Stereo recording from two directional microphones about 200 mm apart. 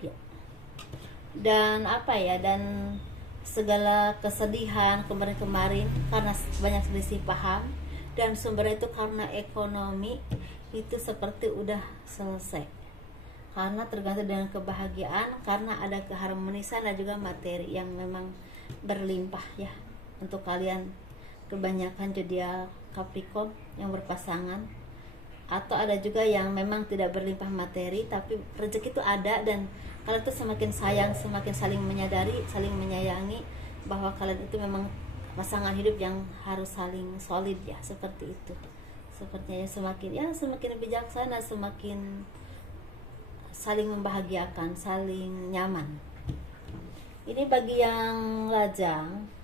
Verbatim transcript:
dan apa ya, dan segala kesedihan kemarin-kemarin karena banyak selisih paham, dan sumbernya itu karena ekonomi, itu seperti udah selesai karena tergantung dengan kebahagiaan, karena ada keharmonisan dan juga materi yang memang berlimpah ya untuk kalian kebanyakan zodiak Capricorn yang berpasangan, atau ada juga yang memang tidak berlimpah materi tapi rezeki itu ada, dan kalian tuh semakin sayang, semakin saling menyadari, saling menyayangi bahwa kalian itu memang pasangan hidup yang harus saling solid ya, seperti itu. Sepertinya semakin ya semakin bijaksana, semakin saling membahagiakan, saling nyaman. Ini bagi yang lajang,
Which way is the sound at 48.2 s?
30° right (ahead or behind).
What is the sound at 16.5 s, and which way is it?
A woman's voice, 30° right (ahead or behind).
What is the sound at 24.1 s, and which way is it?
A woman's voice, 30° right (ahead or behind).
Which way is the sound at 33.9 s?
30° right (ahead or behind).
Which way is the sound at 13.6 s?
25° right (ahead or behind).